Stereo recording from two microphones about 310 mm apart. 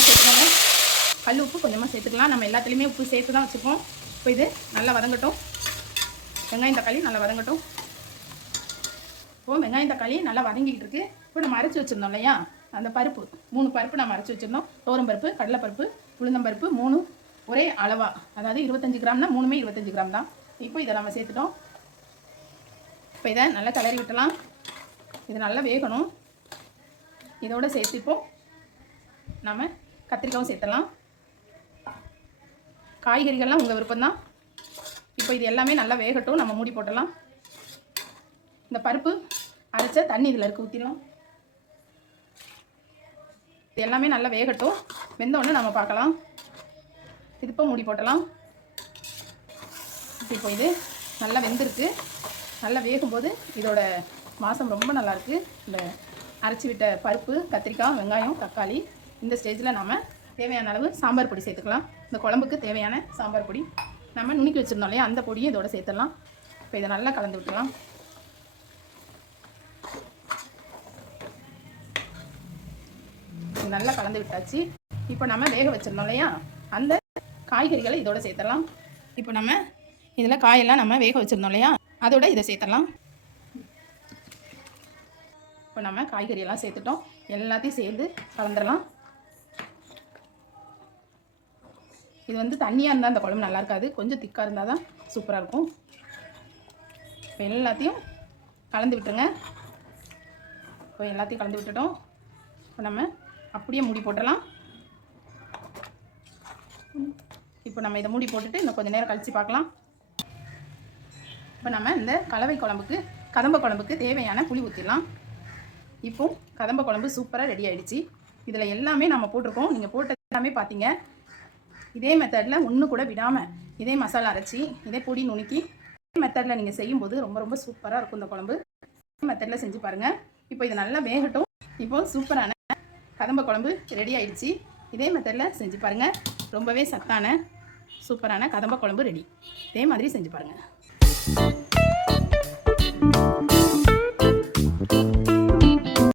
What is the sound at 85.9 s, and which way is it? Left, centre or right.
Speech, centre.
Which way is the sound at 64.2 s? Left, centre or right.
Centre.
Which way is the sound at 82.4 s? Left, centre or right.
Right.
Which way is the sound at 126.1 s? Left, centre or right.
Centre.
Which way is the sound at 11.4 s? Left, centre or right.
Centre.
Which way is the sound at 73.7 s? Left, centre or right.
Centre.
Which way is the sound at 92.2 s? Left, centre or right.
Centre.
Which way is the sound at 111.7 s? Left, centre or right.
Centre.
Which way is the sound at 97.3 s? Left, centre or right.
Centre.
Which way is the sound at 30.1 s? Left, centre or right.
Centre.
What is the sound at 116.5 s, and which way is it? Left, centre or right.
Speech, centre.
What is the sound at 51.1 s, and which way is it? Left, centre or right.
A woman's voice, centre.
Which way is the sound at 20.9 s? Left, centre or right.
Centre.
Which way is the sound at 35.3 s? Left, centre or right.
Centre.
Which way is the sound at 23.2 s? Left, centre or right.
Right.